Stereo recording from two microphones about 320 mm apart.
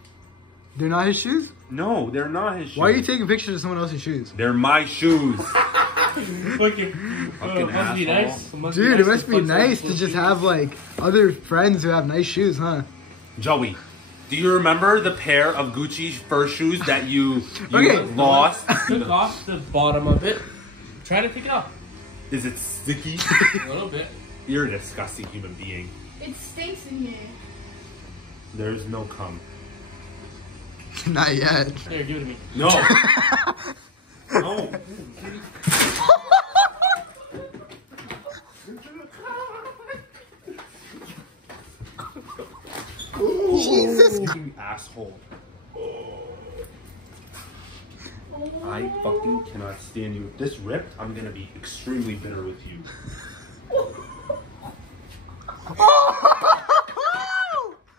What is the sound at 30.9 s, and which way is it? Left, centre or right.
A man's voice, centre.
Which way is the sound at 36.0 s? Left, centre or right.
Centre.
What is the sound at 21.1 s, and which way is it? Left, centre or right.
A man's voice, right.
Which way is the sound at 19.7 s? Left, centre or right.
Centre.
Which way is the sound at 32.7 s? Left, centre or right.
Centre.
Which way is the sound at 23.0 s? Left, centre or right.
Centre.